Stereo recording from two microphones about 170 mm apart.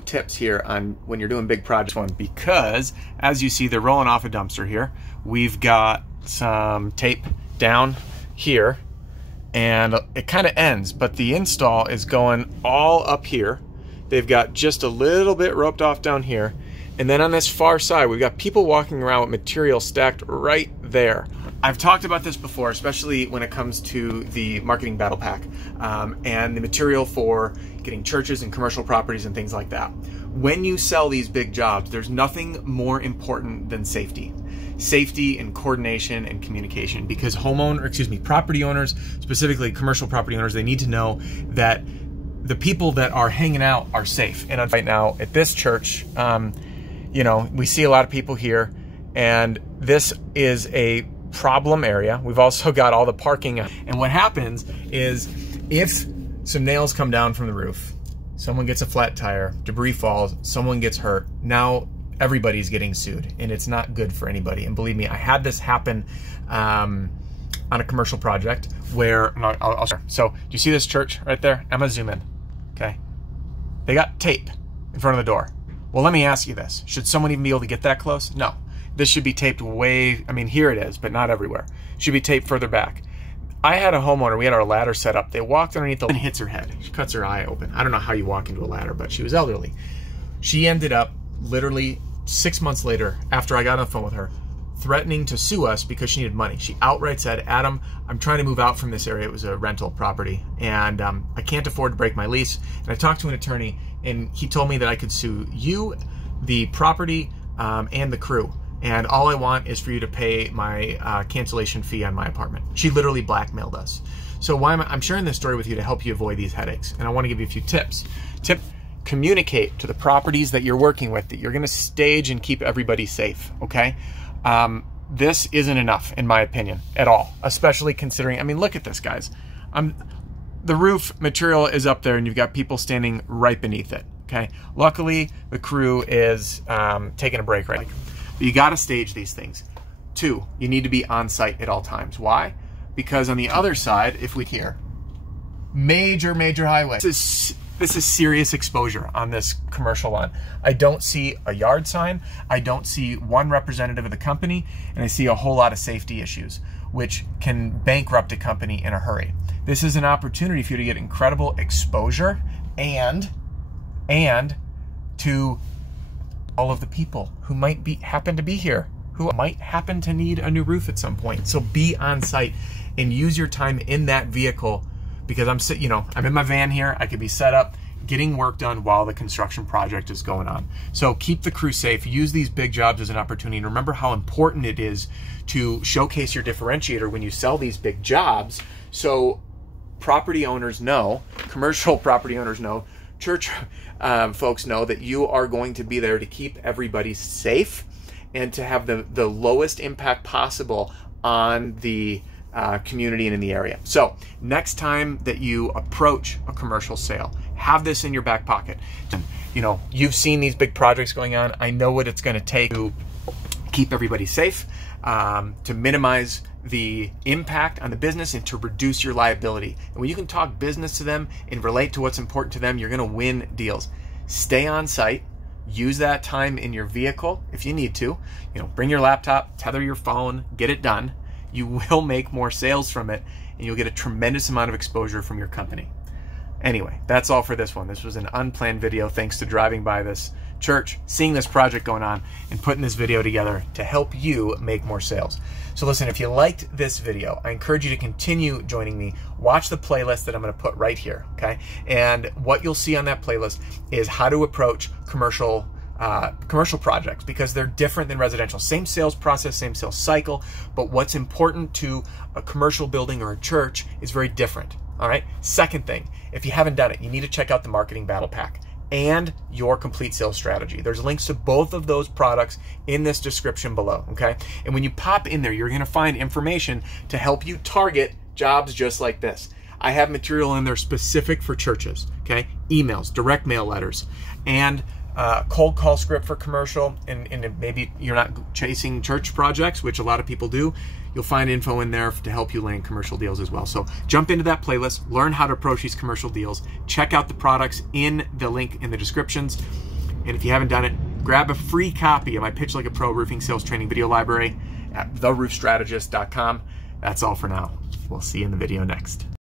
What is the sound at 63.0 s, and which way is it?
Speech, 15° right (ahead or behind).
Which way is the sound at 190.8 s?
Centre (ahead or behind).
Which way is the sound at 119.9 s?
25° right (ahead or behind).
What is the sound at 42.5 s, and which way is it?
Speech, 5° right (ahead or behind).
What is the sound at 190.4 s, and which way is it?
Speech, 10° right (ahead or behind).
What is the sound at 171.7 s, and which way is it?
Speech, centre (ahead or behind).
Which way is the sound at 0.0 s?
10° left (ahead or behind).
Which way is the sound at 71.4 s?
5° right (ahead or behind).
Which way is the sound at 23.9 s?
5° right (ahead or behind).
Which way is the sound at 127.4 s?
15° right (ahead or behind).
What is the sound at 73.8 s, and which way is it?
Speech, 5° right (ahead or behind).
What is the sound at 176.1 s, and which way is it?
Speech, 5° right (ahead or behind).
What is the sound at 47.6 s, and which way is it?
Speech, 5° right (ahead or behind).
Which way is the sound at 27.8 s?
15° right (ahead or behind).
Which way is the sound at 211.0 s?
25° right (ahead or behind).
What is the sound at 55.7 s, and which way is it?
Speech, 15° right (ahead or behind).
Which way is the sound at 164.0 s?
10° left (ahead or behind).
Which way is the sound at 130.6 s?
Centre (ahead or behind).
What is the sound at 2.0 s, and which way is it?
Speech, 10° right (ahead or behind).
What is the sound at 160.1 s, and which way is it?
Speech, 15° right (ahead or behind).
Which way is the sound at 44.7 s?
10° right (ahead or behind).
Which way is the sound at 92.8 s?
Centre (ahead or behind).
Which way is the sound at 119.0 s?
5° right (ahead or behind).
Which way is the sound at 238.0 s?
5° right (ahead or behind).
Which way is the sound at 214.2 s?
10° right (ahead or behind).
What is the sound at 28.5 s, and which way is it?
Speech, 5° right (ahead or behind).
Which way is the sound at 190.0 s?
5° right (ahead or behind).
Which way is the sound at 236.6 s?
5° right (ahead or behind).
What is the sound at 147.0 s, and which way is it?
Speech, centre (ahead or behind).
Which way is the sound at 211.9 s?
10° right (ahead or behind).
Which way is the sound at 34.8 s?
5° right (ahead or behind).